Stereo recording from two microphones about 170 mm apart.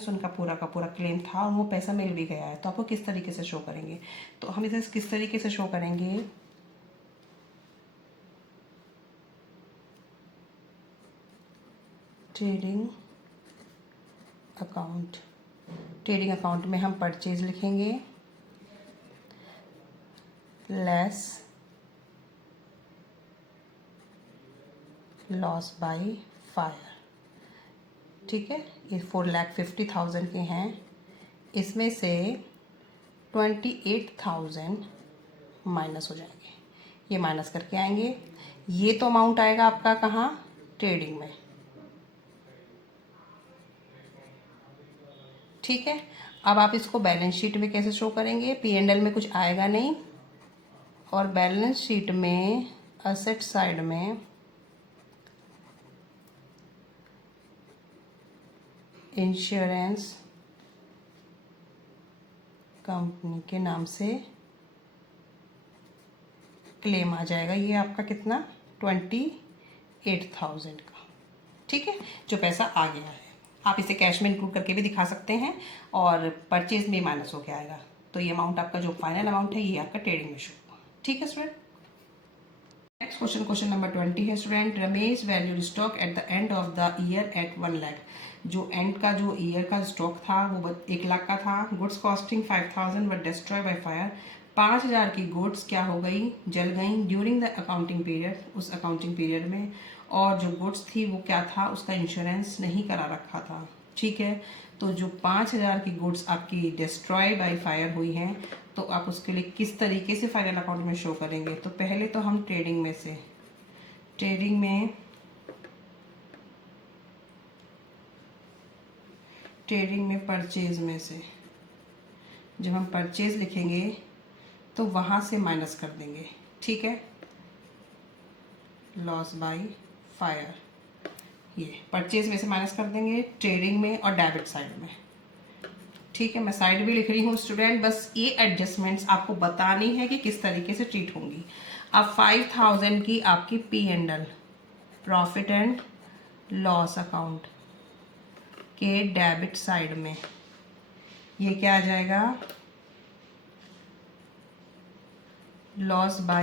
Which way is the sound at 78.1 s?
35° left (ahead or behind).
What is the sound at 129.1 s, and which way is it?
A woman's voice, 40° left (ahead or behind).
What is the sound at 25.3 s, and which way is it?
A woman's voice, 25° left (ahead or behind).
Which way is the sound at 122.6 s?
40° left (ahead or behind).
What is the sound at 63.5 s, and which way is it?
A woman's voice, 25° left (ahead or behind).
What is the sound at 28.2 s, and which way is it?
A woman's voice, 25° left (ahead or behind).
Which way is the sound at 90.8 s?
40° left (ahead or behind).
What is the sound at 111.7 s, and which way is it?
Speech, 40° left (ahead or behind).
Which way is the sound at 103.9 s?
45° left (ahead or behind).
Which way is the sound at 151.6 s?
45° left (ahead or behind).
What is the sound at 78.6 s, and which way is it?
A woman's voice, 35° left (ahead or behind).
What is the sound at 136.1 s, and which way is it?
A woman's voice, 40° left (ahead or behind).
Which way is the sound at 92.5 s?
40° left (ahead or behind).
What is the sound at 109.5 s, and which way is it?
Speech, 40° left (ahead or behind).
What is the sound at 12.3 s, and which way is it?
A woman's voice, 25° left (ahead or behind).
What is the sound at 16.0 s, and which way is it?
A woman's voice, 25° left (ahead or behind).